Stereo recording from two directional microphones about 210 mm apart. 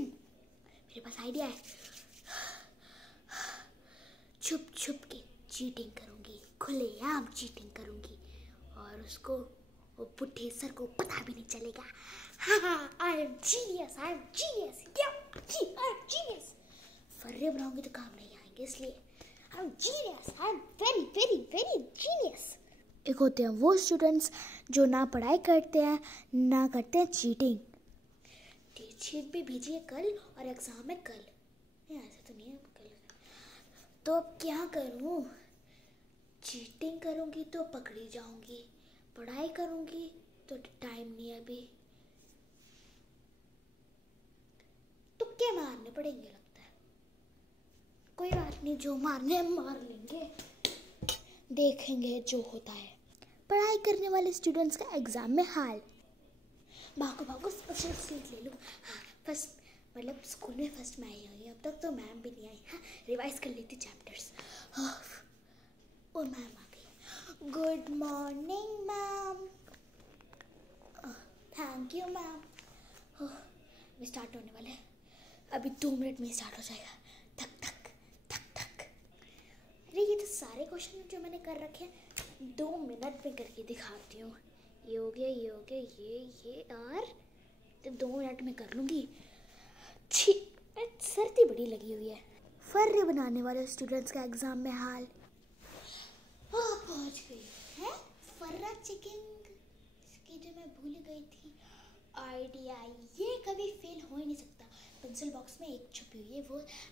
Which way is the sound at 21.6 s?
40° left (ahead or behind).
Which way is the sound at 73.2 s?
5° right (ahead or behind).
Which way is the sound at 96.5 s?
20° left (ahead or behind).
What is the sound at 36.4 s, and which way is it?
A child's voice, centre (ahead or behind).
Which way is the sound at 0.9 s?
5° right (ahead or behind).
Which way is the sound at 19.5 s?
10° left (ahead or behind).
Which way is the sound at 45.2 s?
5° right (ahead or behind).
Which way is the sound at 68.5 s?
Centre (ahead or behind).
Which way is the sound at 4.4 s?
Centre (ahead or behind).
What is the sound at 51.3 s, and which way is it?
A woman's voice, 40° left (ahead or behind).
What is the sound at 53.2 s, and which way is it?
A child's voice, 15° right (ahead or behind).